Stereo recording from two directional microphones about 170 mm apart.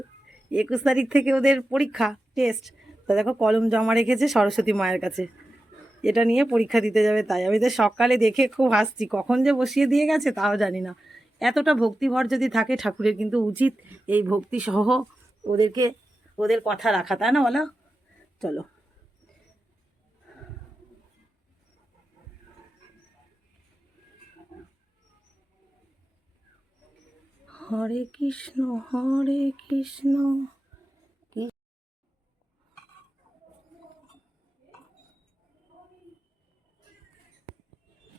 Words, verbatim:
একুশ তারিখ থেকে ওদের পরীক্ষা টেস্ট, তা দেখো কলম জমা রেখেছে সরস্বতী মায়ের কাছে, এটা নিয়ে পরীক্ষা দিতে যাবে। তাই আমি তো সকালে দেখে খুব হাসছি, কখন যে বসিয়ে দিয়ে গেছে তাও জানি না। এতটা ভক্তিভর যদি থাকে ঠাকুরের কিন্তু উচিত এই ভক্তি সহ ওদেরকে ওদের কথা রাখা, তাই না বলো? চলো হরে কৃষ্ণ হরে কৃষ্ণ।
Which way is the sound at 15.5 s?
25° right (ahead or behind).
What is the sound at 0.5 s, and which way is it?
Speech, 5° right (ahead or behind).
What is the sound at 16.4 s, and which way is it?
Speech, centre (ahead or behind).